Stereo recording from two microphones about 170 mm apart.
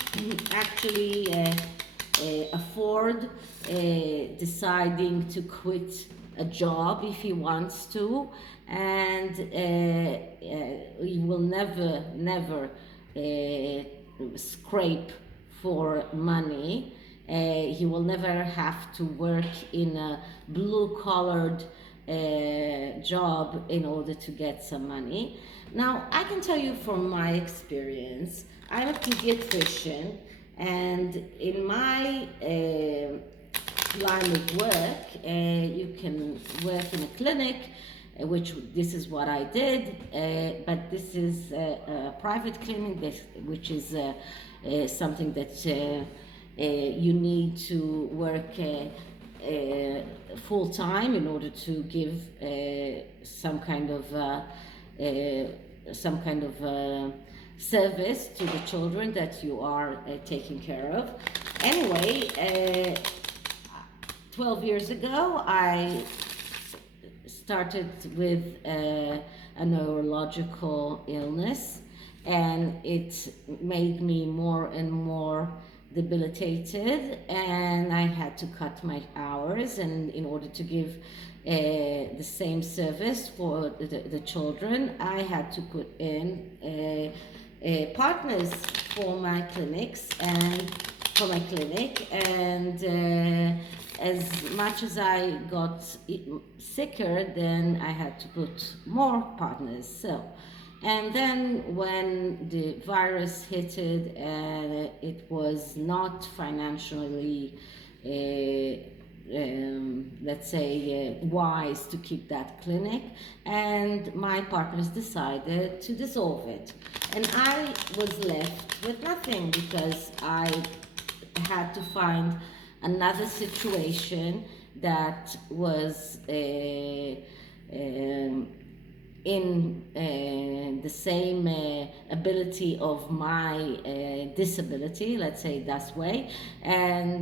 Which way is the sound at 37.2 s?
35° left (ahead or behind).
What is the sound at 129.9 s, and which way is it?
Speech, 35° left (ahead or behind).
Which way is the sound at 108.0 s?
35° left (ahead or behind).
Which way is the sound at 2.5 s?
40° left (ahead or behind).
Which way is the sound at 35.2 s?
40° left (ahead or behind).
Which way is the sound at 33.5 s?
15° left (ahead or behind).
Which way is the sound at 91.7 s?
40° left (ahead or behind).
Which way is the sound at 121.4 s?
40° left (ahead or behind).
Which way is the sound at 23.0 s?
35° left (ahead or behind).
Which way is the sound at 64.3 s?
40° left (ahead or behind).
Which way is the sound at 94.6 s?
35° left (ahead or behind).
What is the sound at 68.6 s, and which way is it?
A woman's voice, 35° left (ahead or behind).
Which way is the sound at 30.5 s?
45° left (ahead or behind).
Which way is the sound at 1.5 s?
15° left (ahead or behind).